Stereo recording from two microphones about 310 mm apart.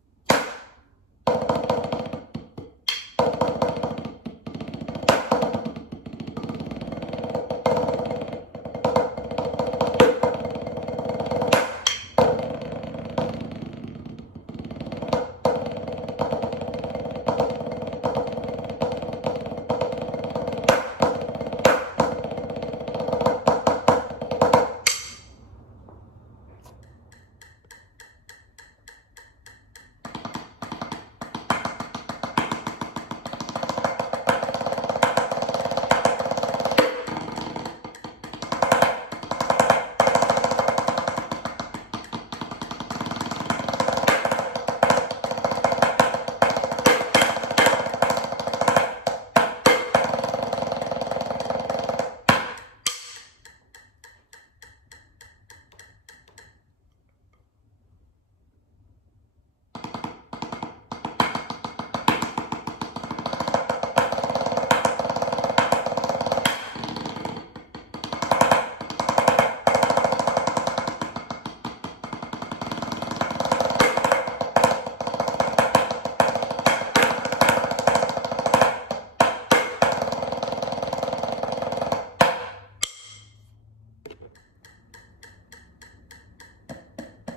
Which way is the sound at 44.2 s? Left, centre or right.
Centre.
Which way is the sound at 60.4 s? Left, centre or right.
Centre.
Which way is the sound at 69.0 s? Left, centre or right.
Centre.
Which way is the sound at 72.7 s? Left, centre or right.
Centre.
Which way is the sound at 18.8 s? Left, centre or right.
Centre.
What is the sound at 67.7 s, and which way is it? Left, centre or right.
Music, centre.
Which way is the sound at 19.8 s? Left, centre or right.
Centre.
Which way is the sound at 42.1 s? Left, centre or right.
Centre.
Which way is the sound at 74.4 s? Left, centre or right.
Centre.